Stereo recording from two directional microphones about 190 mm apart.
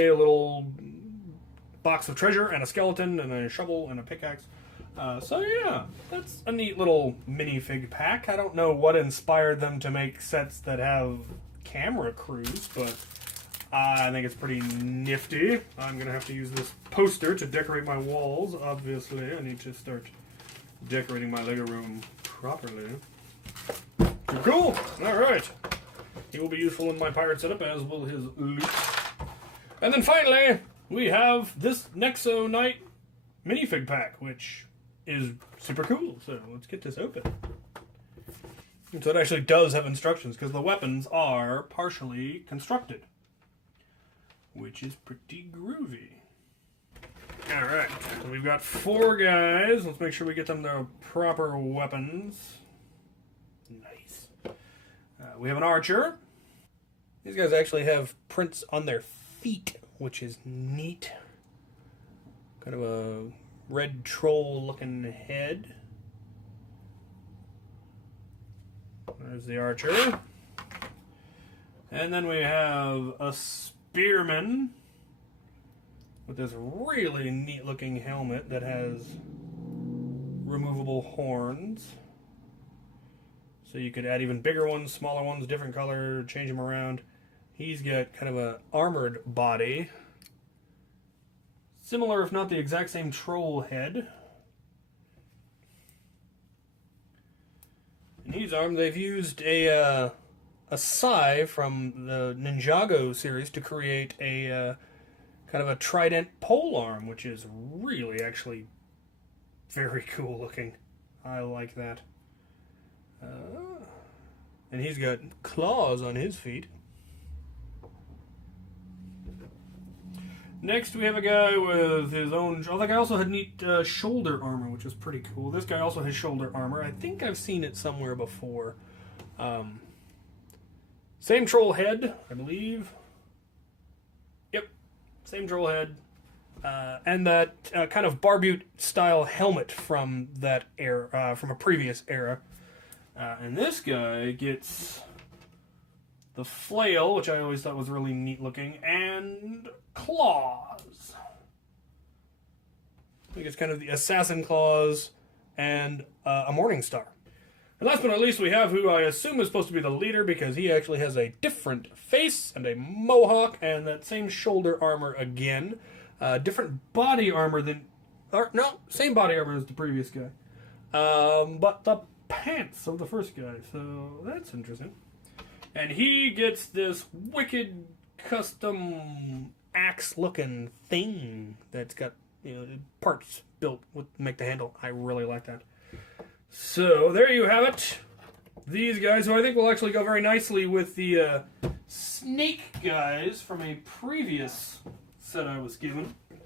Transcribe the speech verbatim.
a little box of treasure and a skeleton and a shovel and a pickaxe. Uh, so yeah, that's a neat little minifig pack. I don't know what inspired them to make sets that have camera crews, but I think it's pretty nifty. I'm going to have to use this poster to decorate my walls, obviously. I need to start decorating my Lego room properly. Cool! Alright. He will be useful in my pirate setup, as will his loot. And then finally, we have this Nexo Knight minifig pack, which is super cool. So let's get this open. So it actually does have instructions, because the weapons are partially constructed, which is pretty groovy. Alright, so we've got four guys. Let's make sure we get them the proper weapons. Nice. Uh, we have an archer. These guys actually have prints on their feet, which is neat. Kind of a red troll looking head. There's the archer. And then we have a spearman with this really neat looking helmet that has removable horns. So you could add even bigger ones, smaller ones, different color, change them around. He's got kind of an armored body. Similar, if not the exact same, troll head. And he's armed. They've used a uh, a sai from the Ninjago series to create a uh, kind of a trident pole arm, which is really actually very cool looking. I like that. Uh, and he's got claws on his feet. Next, we have a guy with his own... Oh, that guy also had neat uh, shoulder armor, which is pretty cool. This guy also has shoulder armor. I think I've seen it somewhere before. Um, same troll head, I believe. Yep, same troll head. Uh, and that uh, kind of Barbute-style helmet from that era, uh, from a previous era. Uh, and this guy gets the flail, which I always thought was really neat looking, and claws. I think it's kind of the assassin claws and uh, a morning star. And last but not least, we have who I assume is supposed to be the leader, because he actually has a different face and a mohawk and that same shoulder armor again. Uh, different body armor than... Or, no, same body armor as the previous guy. Um, but the pants of the first guy, so that's interesting. And he gets this wicked custom axe-looking thing that's got, you know, parts built to make the handle. I really like that. So there you have it. These guys, who I think will actually go very nicely with the uh, snake guys from a previous set I was given.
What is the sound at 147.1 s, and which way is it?
Speech, 40° left (ahead or behind).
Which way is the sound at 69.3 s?
50° left (ahead or behind).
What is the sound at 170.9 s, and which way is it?
A man's voice, 50° left (ahead or behind).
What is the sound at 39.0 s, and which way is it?
Speech, 45° left (ahead or behind).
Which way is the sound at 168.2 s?
50° left (ahead or behind).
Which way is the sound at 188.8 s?
50° left (ahead or behind).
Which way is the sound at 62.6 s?
45° left (ahead or behind).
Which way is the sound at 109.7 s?
45° left (ahead or behind).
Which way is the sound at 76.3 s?
40° left (ahead or behind).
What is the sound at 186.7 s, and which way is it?
Speech, 50° left (ahead or behind).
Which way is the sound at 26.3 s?
55° left (ahead or behind).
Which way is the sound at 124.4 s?
30° left (ahead or behind).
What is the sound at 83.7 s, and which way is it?
Speech, 45° left (ahead or behind).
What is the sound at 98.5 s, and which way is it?
Speech, 50° left (ahead or behind).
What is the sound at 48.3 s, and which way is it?
Speech, 55° left (ahead or behind).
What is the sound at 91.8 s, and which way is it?
Speech, 35° left (ahead or behind).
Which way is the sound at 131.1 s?
45° left (ahead or behind).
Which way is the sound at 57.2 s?
45° left (ahead or behind).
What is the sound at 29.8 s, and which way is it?
Speech, 55° left (ahead or behind).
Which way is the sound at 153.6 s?
50° left (ahead or behind).